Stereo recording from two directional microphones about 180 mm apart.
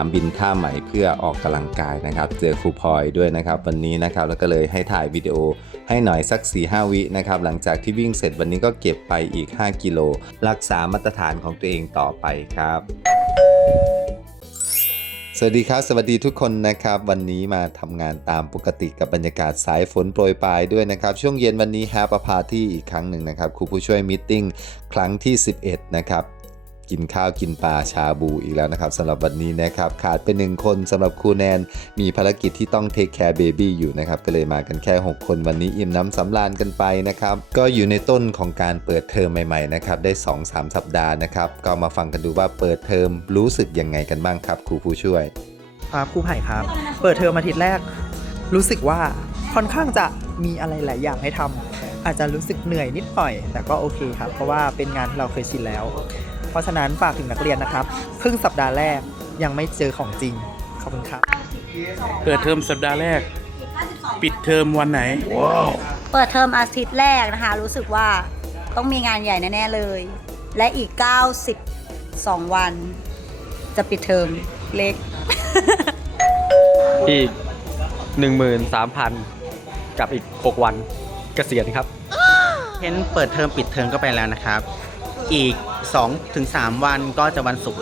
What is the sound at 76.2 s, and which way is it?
Doorbell, centre (ahead or behind).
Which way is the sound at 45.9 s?
5° left (ahead or behind).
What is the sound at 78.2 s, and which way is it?
Speech, 5° left (ahead or behind).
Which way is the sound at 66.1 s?
10° left (ahead or behind).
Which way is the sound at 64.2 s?
5° left (ahead or behind).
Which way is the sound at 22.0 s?
35° right (ahead or behind).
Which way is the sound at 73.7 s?
10° left (ahead or behind).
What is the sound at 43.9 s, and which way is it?
Speech, 40° right (ahead or behind).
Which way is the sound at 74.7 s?
10° left (ahead or behind).